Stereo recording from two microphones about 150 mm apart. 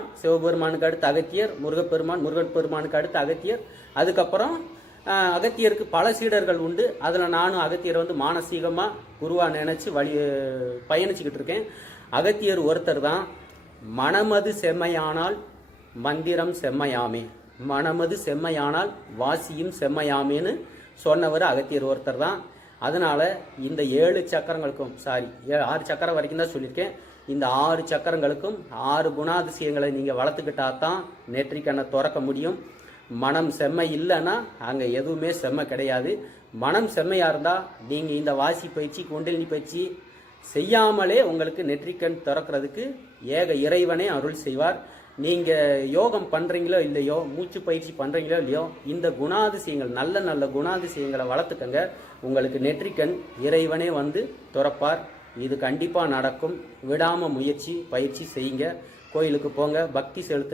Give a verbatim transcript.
சிவபெருமானுக்கு அடுத்து அகத்தியர், முருகப்பெருமான், முருகப்பெருமானுக்கு அடுத்து அகத்தியர். அதுக்கப்புறம் அகத்தியருக்கு பல சீடர்கள் உண்டு. அதில் நானும் அகத்தியரை வந்து மானசீகமாக குருவாக நினச்சி வழி பயணிச்சுக்கிட்டு இருக்கேன். அகத்தியர் ஒருத்தர் தான் மனமது செம்மையானால் மந்திரம் செம்மையாமே, மனமது செம்மையானால் வாசியும் செம்மையாமேன்னு சொன்னவர் அகத்தியர் ஒருத்தர் தான். அதனால் இந்த ஏழு சக்கரங்களுக்கும் சாரி ஆறு சக்கரம் வரைக்கும் தான் சொல்லியிருக்கேன். இந்த ஆறு சக்கரங்களுக்கும் ஆறு குணாதிசயங்களை நீங்கள் வளர்த்துக்கிட்டா தான் நெற்றிக்கண்ணை திறக்க முடியும். மனம் செம்மை இல்லைன்னா அங்கே எதுவுமே செம்மை கிடையாது. மனம் செம்மையாக இருந்தால் நீங்கள் இந்த வாசி பயிற்சி, குண்டலினி பயிற்சி செய்யாமலே உங்களுக்கு நெற்றிக்கண் திறக்கிறதுக்கு ஏக இறைவனே அருள் செய்வார். நீங்கள் யோகம் பண்ணுறீங்களோ இல்லையோ, மூச்சு பயிற்சி பண்ணுறீங்களோ இல்லையோ, இந்த குணாதிசயங்கள் நல்ல நல்ல குணாதிசயங்களை வளர்த்துக்கங்க. உங்களுக்கு நெற்றிக்கண் இறைவனே வந்து திறப்பார். இது கண்டிப்பாக நடக்கும். விடாமல் முயற்சி பயிற்சி செய்யுங்க. கோயிலுக்கு போங்க, பக்தி செலுத்துங்க.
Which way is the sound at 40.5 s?
15° left (ahead or behind).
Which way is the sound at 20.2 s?
15° left (ahead or behind).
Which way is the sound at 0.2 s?
15° left (ahead or behind).